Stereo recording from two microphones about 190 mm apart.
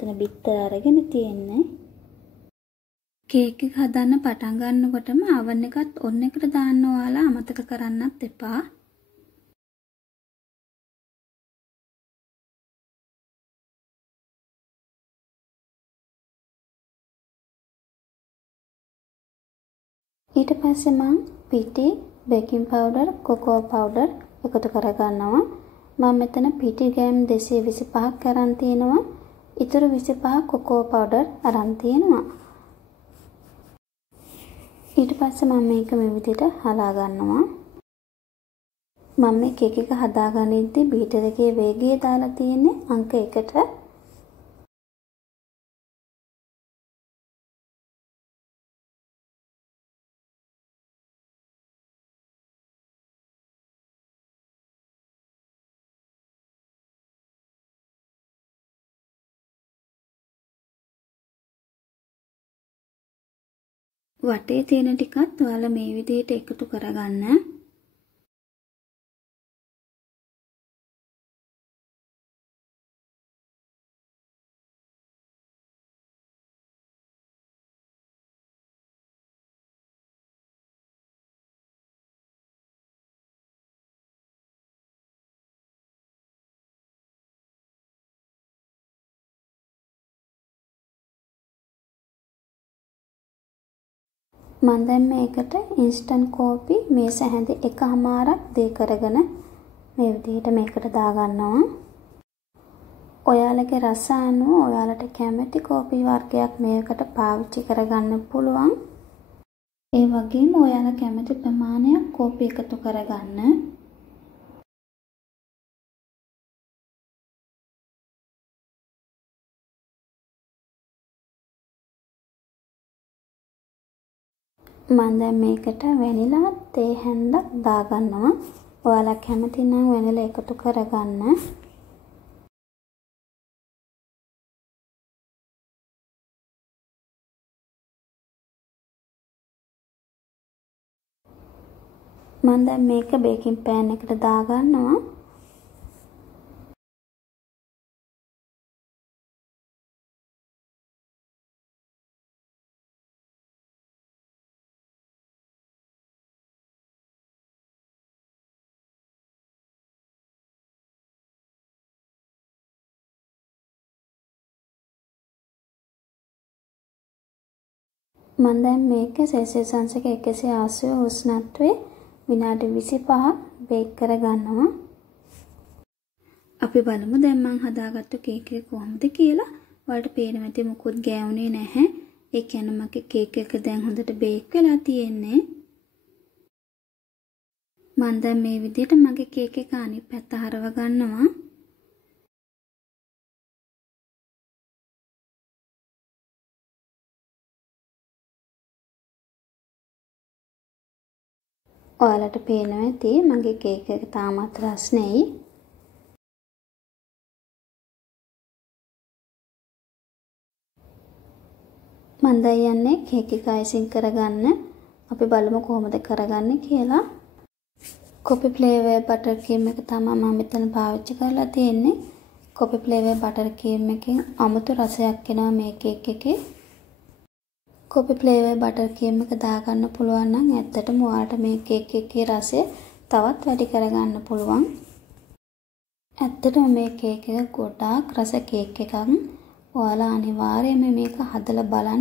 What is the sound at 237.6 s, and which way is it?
Speech, 35° left (ahead or behind).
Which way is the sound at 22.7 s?
55° left (ahead or behind).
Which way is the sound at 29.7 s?
50° left (ahead or behind).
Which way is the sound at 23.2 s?
30° left (ahead or behind).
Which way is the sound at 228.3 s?
15° left (ahead or behind).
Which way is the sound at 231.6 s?
10° left (ahead or behind).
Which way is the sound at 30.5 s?
30° left (ahead or behind).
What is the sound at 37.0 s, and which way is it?
A woman's voice, 40° left (ahead or behind).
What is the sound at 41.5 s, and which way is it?
A woman's voice, 10° left (ahead or behind).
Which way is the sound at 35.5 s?
40° left (ahead or behind).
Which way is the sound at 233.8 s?
60° left (ahead or behind).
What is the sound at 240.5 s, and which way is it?
A woman's voice, 10° left (ahead or behind).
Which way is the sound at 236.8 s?
50° left (ahead or behind).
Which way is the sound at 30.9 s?
45° left (ahead or behind).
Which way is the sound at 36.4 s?
55° left (ahead or behind).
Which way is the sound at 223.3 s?
10° left (ahead or behind).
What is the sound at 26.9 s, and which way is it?
A woman's voice, 35° left (ahead or behind).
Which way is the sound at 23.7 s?
50° left (ahead or behind).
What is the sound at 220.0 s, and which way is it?
A woman's voice, 60° left (ahead or behind).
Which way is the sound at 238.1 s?
5° left (ahead or behind).